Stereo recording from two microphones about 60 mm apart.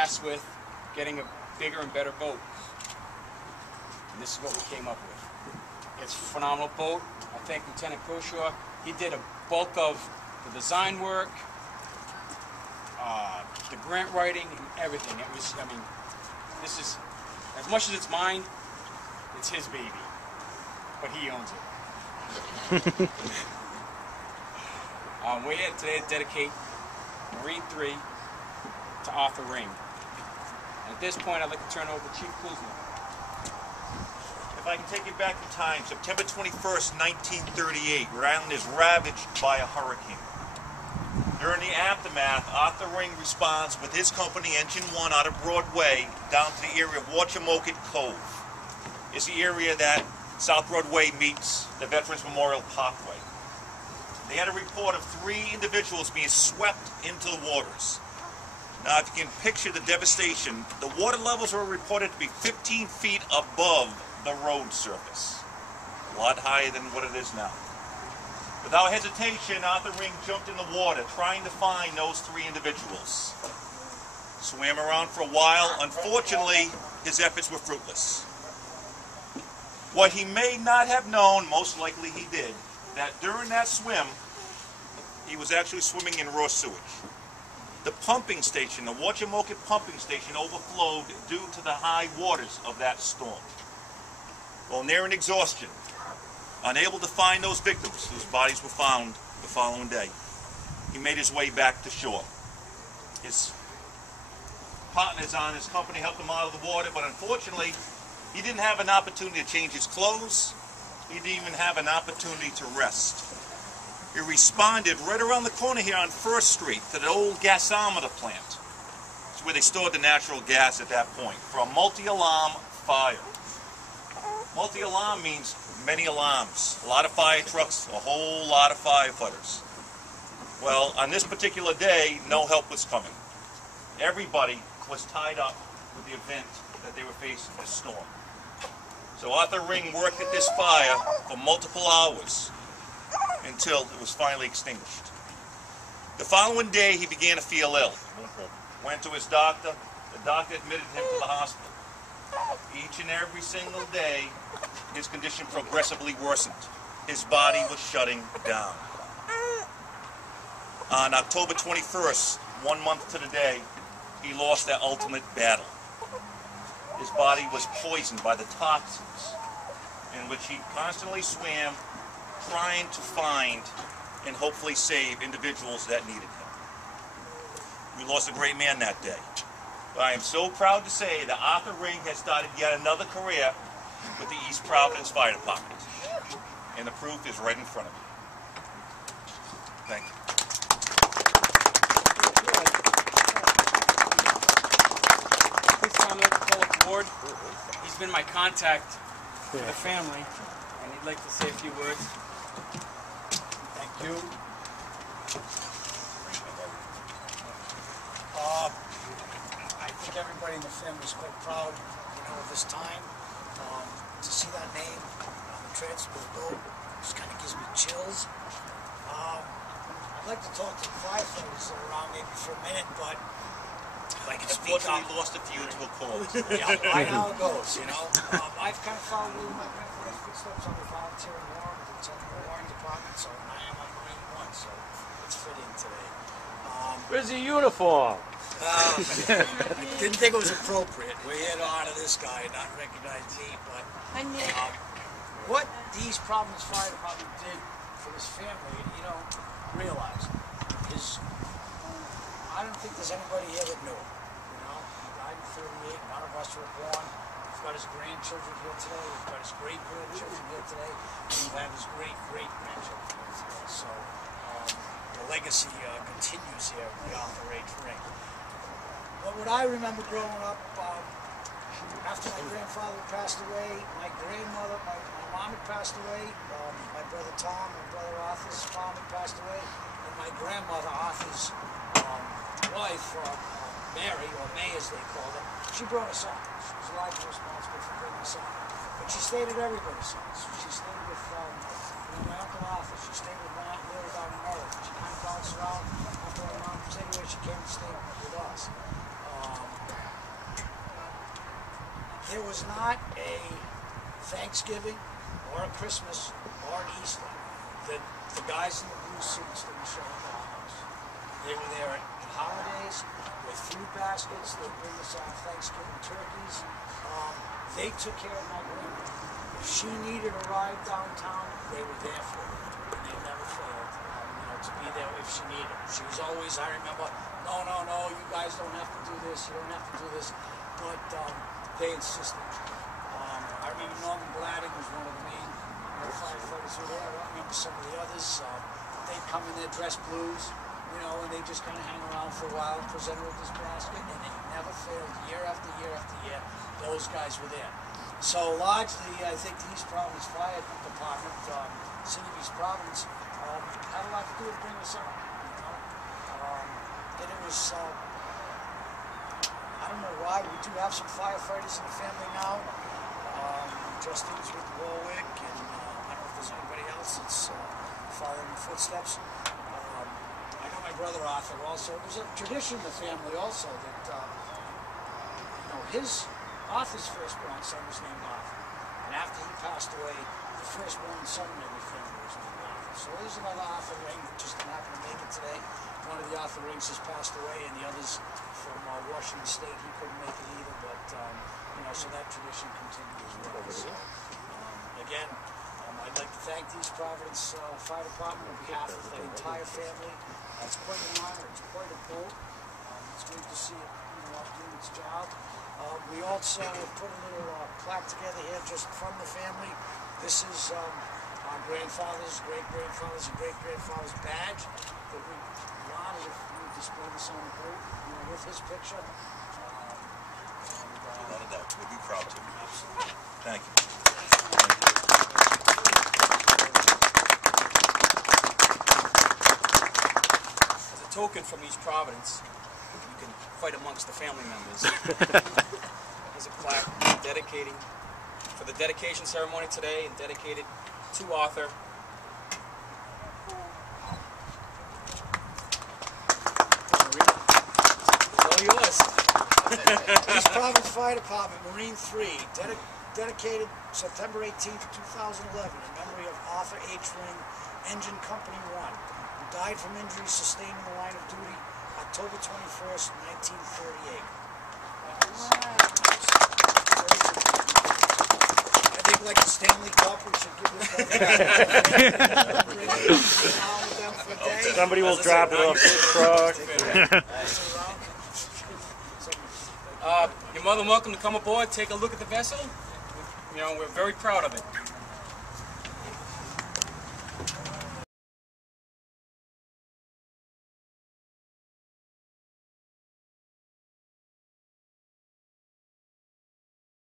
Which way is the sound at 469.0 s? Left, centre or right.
Left.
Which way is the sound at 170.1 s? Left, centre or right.
Centre.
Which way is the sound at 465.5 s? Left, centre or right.
Left.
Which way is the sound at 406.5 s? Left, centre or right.
Centre.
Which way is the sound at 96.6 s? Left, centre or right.
Centre.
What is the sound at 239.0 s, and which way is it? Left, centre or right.
Speech, centre.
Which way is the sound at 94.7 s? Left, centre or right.
Centre.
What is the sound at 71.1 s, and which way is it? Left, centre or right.
Speech, centre.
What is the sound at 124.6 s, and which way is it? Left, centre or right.
Speech, centre.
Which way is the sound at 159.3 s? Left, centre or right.
Left.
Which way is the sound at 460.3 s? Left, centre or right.
Centre.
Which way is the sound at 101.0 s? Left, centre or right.
Centre.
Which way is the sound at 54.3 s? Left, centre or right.
Centre.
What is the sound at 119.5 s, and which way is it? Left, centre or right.
Speech, centre.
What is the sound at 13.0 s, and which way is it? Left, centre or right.
Speech, centre.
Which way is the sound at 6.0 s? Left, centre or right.
Centre.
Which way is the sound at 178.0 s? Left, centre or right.
Centre.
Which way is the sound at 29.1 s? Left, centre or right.
Centre.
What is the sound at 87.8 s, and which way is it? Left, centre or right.
Speech, centre.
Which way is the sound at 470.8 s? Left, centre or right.
Centre.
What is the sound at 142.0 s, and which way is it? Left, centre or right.
A man's voice, centre.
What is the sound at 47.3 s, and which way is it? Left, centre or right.
Speech, centre.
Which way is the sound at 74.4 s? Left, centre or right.
Centre.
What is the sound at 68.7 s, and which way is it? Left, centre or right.
Speech, centre.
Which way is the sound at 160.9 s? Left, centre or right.
Centre.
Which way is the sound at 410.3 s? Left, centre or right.
Centre.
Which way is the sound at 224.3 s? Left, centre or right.
Centre.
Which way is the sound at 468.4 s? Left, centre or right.
Left.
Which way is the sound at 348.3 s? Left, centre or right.
Centre.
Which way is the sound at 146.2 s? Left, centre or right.
Centre.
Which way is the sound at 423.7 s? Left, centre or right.
Left.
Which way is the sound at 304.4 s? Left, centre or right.
Centre.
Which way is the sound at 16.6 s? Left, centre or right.
Centre.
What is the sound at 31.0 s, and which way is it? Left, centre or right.
Speech, centre.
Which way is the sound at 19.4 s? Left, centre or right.
Centre.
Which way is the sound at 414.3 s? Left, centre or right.
Centre.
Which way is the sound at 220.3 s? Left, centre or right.
Centre.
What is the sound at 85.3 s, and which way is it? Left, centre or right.
Speech, centre.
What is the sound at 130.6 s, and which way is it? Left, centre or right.
Speech, centre.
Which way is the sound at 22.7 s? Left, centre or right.
Right.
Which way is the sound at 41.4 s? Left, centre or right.
Centre.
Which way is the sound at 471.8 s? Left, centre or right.
Right.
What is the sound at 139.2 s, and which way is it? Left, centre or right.
Speech, centre.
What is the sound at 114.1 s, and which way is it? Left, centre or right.
Speech, centre.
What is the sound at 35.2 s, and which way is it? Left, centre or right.
Speech, centre.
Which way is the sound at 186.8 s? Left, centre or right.
Centre.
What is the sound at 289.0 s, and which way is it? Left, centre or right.
Speech, centre.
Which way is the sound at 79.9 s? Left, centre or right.
Centre.